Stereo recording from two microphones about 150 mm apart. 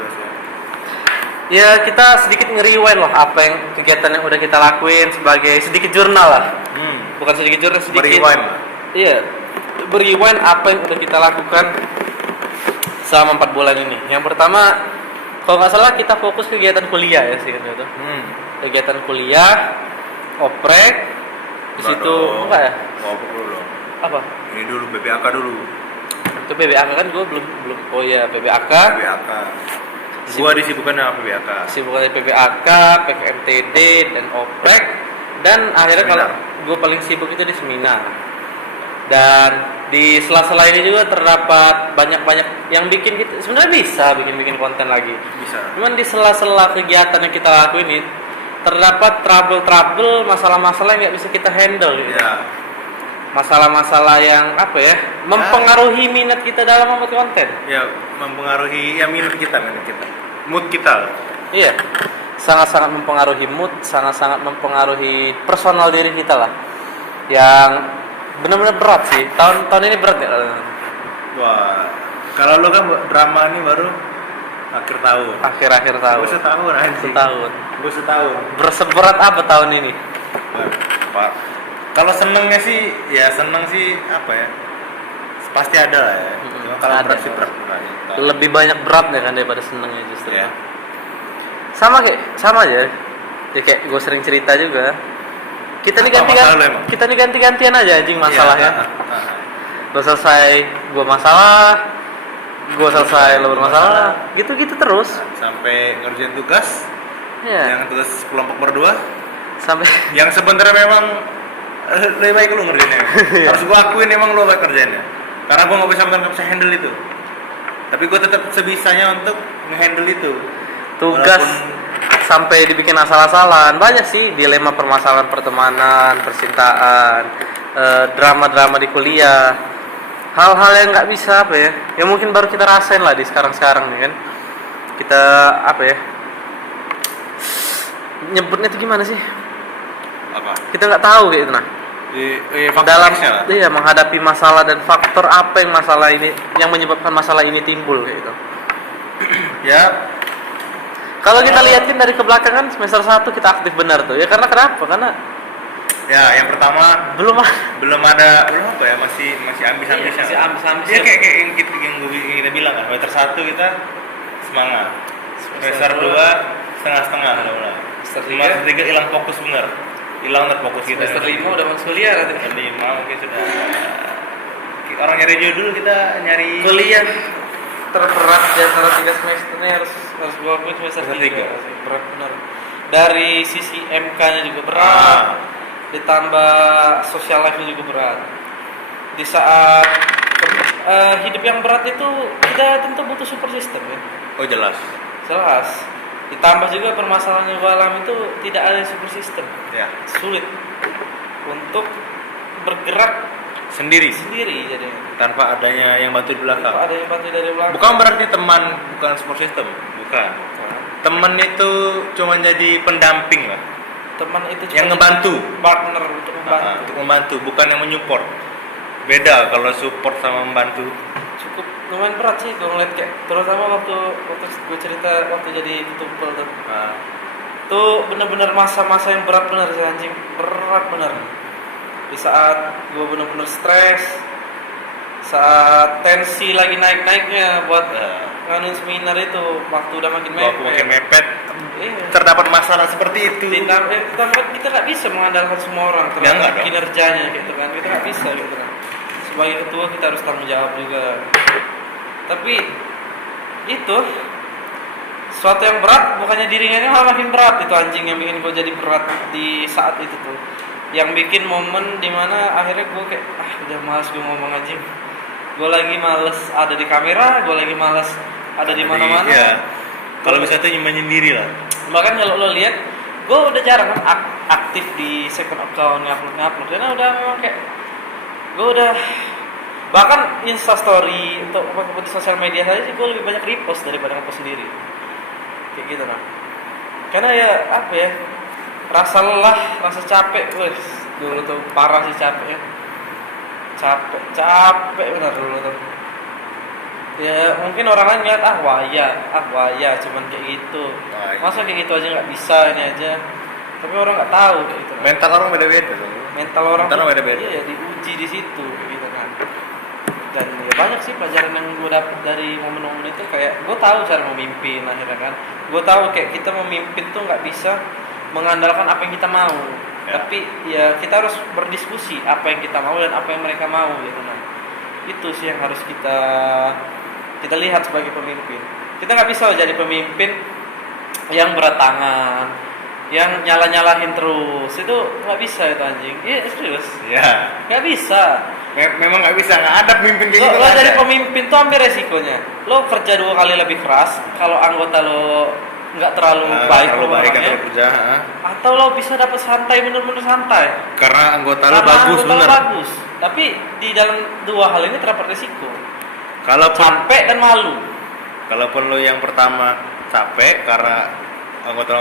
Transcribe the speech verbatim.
Ya kita sedikit nge-rewind lah apa yang kegiatan yang udah kita lakuin sebagai sedikit jurnal lah. Hmm. Bukan sedikit jurnal, sedikit rewind. Iya. Rewind apa yang udah kita lakukan selama empat bulan ini. Yang pertama, kalau nggak salah kita fokus kegiatan kuliah ya sih kan itu. Hmm. Kegiatan kuliah, oprek, di situ enggak ya? Ngobrol dulu. Apa? Ini dulu B B A K dulu. Itu B B A K kan gue belum belum. Oh iya B B A K. B B A K. Gua disibukkan dengan P B A K. Sibukkan P B A K, P K M T D dan oprek. Dan akhirnya kalau gue paling sibuk itu di seminar. Dan di sela-sela ini juga terdapat banyak-banyak yang bikin kita sebenarnya bisa bikin-bikin konten lagi. Bisa. Cuman di sela-sela kegiatan yang kita lakuin ini terdapat trouble-trouble, masalah-masalah yang nggak bisa kita handle gitu. Ya. Masalah-masalah yang apa ya mempengaruhi ya. minat kita dalam membuat konten. Ya, mempengaruhi ya minat kita, minat kita, mood kita. Iya, sangat-sangat mempengaruhi mood, sangat-sangat mempengaruhi personal diri kita lah. Yang benar-benar berat sih. Tahun tahun ini berat ya. Wah, kalau lo kan drama ini baru akhir tahun. Akhir-akhir tahun. Gue setahun aja. Setahun. Gue setahun. Berseberat apa tahun ini? Pak. Kalau senengnya sih, ya seneng sih apa ya? Pasti ada lah ya. Cuma kalau berat sih berat. Lebih banyak beratnya kan daripada senengnya justru. Ya. Sama kayak sama aja. Ya kayak gue sering cerita juga. Kita nih ganti-gantian. Kita nih ganti-gantian aja anjing masalahnya. Ya, uh, uh, uh. Lo selesai, gue masalah. Gue selesai, lo bermasalah. Gitu-gitu terus. Sampai ngerjain tugas. Ya. Yang tugas kelompok berdua. Sampai. Yang sebenarnya memang lebih baik lu ngerjainnya. Harus gue akuin emang lu baik kerjainnya. Karena gue nggak bisa nggak bisa handle itu. Tapi gue tetap sebisanya untuk ngehandle itu. Tugas walaupun sampai dibikin asal-asalan. Banyak sih dilema permasalahan pertemanan, percintaan, eh, drama-drama di kuliah. Hal-hal yang nggak bisa apa ya? Ya mungkin baru kita rasain lah di sekarang-sekarang nih kan. Kita apa ya? Nyebutnya itu gimana sih? Apa? Kita nggak tahu kayak gitu nah. Di, di dalam iya menghadapi masalah dan faktor apa yang masalah ini yang menyebabkan masalah ini timbul kayak gitu. Ya. Kalau kita lihatin dari kebelakangan semester satu kita aktif benar tuh. Ya karena kenapa? Karena ya yang pertama belum belum ada belum apa ya masih masih ambis-ambisnya. Iya, masih ambis-ambis. Ya kayak kayak yang kita yang kita bilang kan. Semester satu kita semangat. Semester dua setengah-setengah udah mulai. Semester tiga hilang fokus benar. Hilang terfokus kita. Semester lima udah masuk kuliah nanti. Semester lima mungkin sudah orang nyari jodoh kita nyari kuliah terberat di antara tiga semester ini harus harus gua akuin semester tiga. Berat benar. Dari sisi M K-nya juga berat. Ah. Ditambah social life-nya juga berat. Di saat uh, hidup yang berat itu kita tentu butuh support system ya. Oh jelas. Jelas. Ditambah juga permasalahan yang alam itu tidak ada support system. Ya. Sulit untuk bergerak sendiri. Sendiri jadi. Tanpa adanya yang bantu di belakang. Tanpa ada yang bantu dari belakang. Bukan berarti teman bukan support system, bukan. Nah. Teman itu cuma jadi pendamping lah. Teman itu cuma yang ngebantu, partner untuk membantu. Nah, untuk membantu, bukan yang menyupport. Beda kalau support sama membantu. Cukup lumayan berat sih gue ngeliat kayak terutama waktu waktu gue cerita waktu jadi tumpel tuh. Nah. Tuh benar-benar masa-masa yang berat benar sih anjing, berat benar. Di saat gue benar-benar stres, saat tensi lagi naik-naiknya buat uh. nganuin seminar itu, waktu udah makin mepet. Waktu makin mepet, iya. Terdapat masalah seperti itu. Tidak, eh, kita kita nggak bisa mengandalkan semua orang terhadap ya, kinerjanya gitu kan, kita nggak bisa gitu kan. Sebagai ketua kita harus tanggung jawab juga. Tapi itu suatu yang berat, bukannya dirinya malah makin berat itu anjing yang bikin gue jadi berat di saat itu tuh. Yang bikin momen dimana akhirnya gue kayak ah udah malas gue ngomong anjing. Gue lagi males ada di kamera, gue lagi males ada di mana-mana. Ya. Kalau bisa tuh menyendiri lah. Bahkan kalau lo lihat, gue udah jarang kan aktif di second account ngupload-ngupload karena udah memang kayak gue udah bahkan Instastory untuk di sosial media saja sih gue lebih banyak repost daripada ngepost sendiri kayak gitu kan. Karena ya apa ya, rasa lelah, rasa capek, wes dulu tuh parah sih capeknya. Capek, capek benar dulu tuh. Ya mungkin orang lain lihat ah waya, ah waya cuman kayak gitu. Waya. Masa kayak gitu aja nggak bisa ini aja. Tapi orang nggak tahu kayak gitu. Mental orang beda-beda. Mental orang Mental beda-beda. Iya diuji di situ kayak gitu kan. Dan ya banyak sih pelajaran yang gue dapet dari momen-momen itu, kayak gue tahu cara memimpin akhirnya kan. Gue tahu kayak kita memimpin tuh nggak bisa mengandalkan apa yang kita mau. Ya. Tapi ya kita harus berdiskusi apa yang kita mau dan apa yang mereka mau gitu kan. Itu sih yang harus kita kita lihat sebagai pemimpin. Kita nggak bisa jadi pemimpin yang berat tangan, yang nyala-nyalahin terus. Itu nggak bisa itu anjing. Iya serius. Iya. Nggak bisa. Memang nggak bisa, nggak ada pemimpin kayak gitu. Lo jadi pemimpin tuh ambil resikonya. Lo kerja dua kali lebih keras. Kalau anggota lo nggak terlalu nah, baik terlalu baik terlalu kerja, ha? Atau lo bisa dapat santai, bener-bener santai karena anggota lo bagus, anggota bener bagus. Tapi di dalam dua hal ini terdapat resiko. Kalaupun capek dan malu. Kalaupun lo yang pertama capek karena anggota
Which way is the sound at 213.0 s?
45° right (ahead or behind).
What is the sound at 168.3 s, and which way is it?
A man's voice, 65° right (ahead or behind).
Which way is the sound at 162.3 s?
50° right (ahead or behind).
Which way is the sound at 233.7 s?
45° right (ahead or behind).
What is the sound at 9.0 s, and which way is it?
A man's voice, 40° right (ahead or behind).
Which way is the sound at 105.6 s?
40° right (ahead or behind).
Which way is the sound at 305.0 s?
35° right (ahead or behind).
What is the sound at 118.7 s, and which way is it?
Speech, 45° right (ahead or behind).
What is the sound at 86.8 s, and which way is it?
A man's voice, 30° right (ahead or behind).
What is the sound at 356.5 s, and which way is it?
A man's voice, 40° right (ahead or behind).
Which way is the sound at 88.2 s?
25° right (ahead or behind).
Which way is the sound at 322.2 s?
50° right (ahead or behind).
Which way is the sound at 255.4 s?
45° right (ahead or behind).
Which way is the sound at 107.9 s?
45° right (ahead or behind).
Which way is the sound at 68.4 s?
30° right (ahead or behind).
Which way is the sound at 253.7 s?
45° right (ahead or behind).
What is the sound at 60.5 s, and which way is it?
A man's voice, 5° left (ahead or behind).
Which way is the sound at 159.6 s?
70° right (ahead or behind).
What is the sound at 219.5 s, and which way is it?
Speech, 40° right (ahead or behind).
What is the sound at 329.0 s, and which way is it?
Speech, 45° right (ahead or behind).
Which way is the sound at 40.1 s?
40° right (ahead or behind).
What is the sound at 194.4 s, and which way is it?
Speech, 40° right (ahead or behind).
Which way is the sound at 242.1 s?
25° right (ahead or behind).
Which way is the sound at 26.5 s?
35° right (ahead or behind).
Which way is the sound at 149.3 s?
55° right (ahead or behind).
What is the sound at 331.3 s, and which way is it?
Speech, 50° right (ahead or behind).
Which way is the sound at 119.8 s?
30° right (ahead or behind).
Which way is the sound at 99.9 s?
25° right (ahead or behind).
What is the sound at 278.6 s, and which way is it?
A man's voice, 50° right (ahead or behind).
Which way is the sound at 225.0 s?
45° right (ahead or behind).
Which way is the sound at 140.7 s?
20° right (ahead or behind).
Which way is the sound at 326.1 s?
50° right (ahead or behind).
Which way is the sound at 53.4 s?
40° right (ahead or behind).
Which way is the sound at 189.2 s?
45° right (ahead or behind).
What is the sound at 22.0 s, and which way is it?
A man's voice, 40° right (ahead or behind).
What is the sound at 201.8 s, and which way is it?
Speech, 45° right (ahead or behind).